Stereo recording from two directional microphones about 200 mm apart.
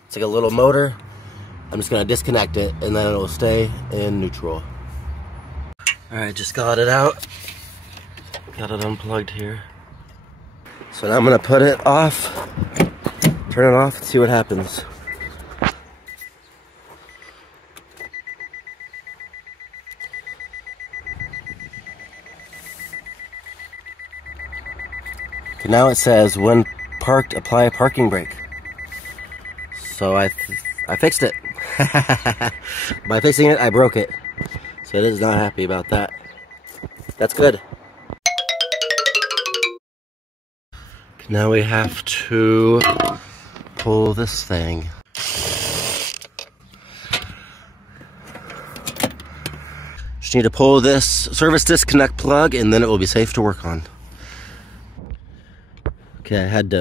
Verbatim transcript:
It's like a little motor. I'm just gonna disconnect it and then it'll stay in neutral. All right, just got it out. Got it unplugged here. So now I'm gonna put it off, turn it off, and see what happens. Okay, now it says when parked, apply a parking brake. So I, I fixed it. By fixing it, I broke it. So it is not happy about that. That's good. Now we have to pull this thing. Just need to pull this service disconnect plug and then it will be safe to work on. Okay, I had to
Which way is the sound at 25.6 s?
20° left (ahead or behind).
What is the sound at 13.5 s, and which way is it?
Speech, 15° left (ahead or behind).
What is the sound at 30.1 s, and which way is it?
Speech, 10° left (ahead or behind).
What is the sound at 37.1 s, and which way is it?
Speech, 25° left (ahead or behind).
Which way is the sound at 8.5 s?
Centre (ahead or behind).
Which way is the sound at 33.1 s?
25° left (ahead or behind).